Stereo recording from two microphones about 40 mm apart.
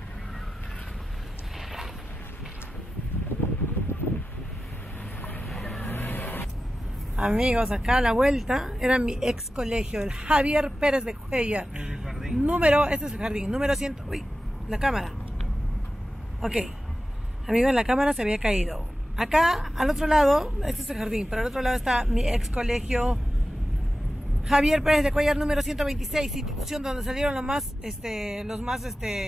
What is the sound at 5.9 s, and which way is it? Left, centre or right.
Printer, left.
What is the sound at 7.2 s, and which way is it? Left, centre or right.
Speech, right.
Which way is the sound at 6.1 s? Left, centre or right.
Left.